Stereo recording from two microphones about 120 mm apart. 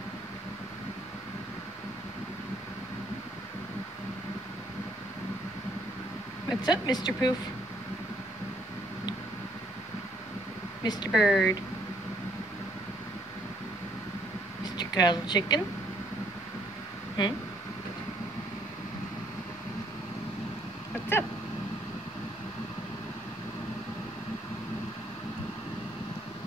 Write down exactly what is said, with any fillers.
What's up, Mister Poof? Mister Bird? Mister Cuddle Chicken? Hmm? What's up?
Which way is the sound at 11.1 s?
Centre (ahead or behind).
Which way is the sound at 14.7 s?
35° left (ahead or behind).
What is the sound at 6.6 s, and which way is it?
Speech, 35° left (ahead or behind).